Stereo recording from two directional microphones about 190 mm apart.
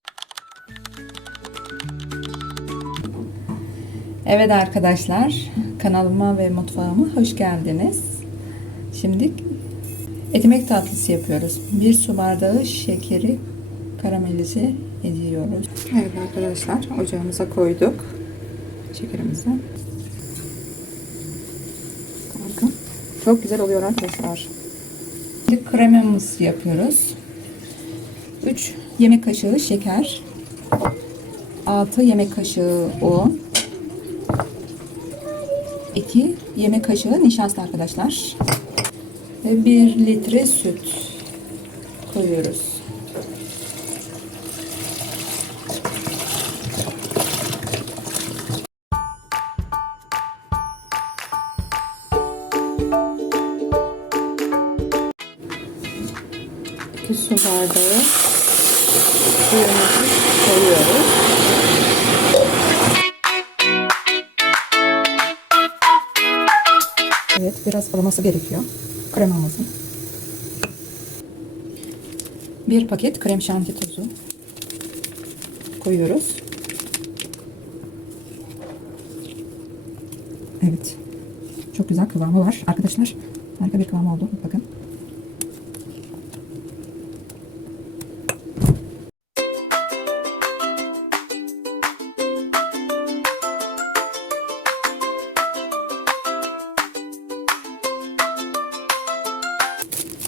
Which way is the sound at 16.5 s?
Centre (ahead or behind).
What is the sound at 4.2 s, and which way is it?
A woman's voice, 35° right (ahead or behind).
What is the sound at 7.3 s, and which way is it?
A woman's voice, 35° right (ahead or behind).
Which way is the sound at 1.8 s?
Centre (ahead or behind).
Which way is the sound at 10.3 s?
35° right (ahead or behind).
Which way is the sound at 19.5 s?
5° left (ahead or behind).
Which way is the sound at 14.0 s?
35° right (ahead or behind).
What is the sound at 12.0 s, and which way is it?
A woman's voice, 35° right (ahead or behind).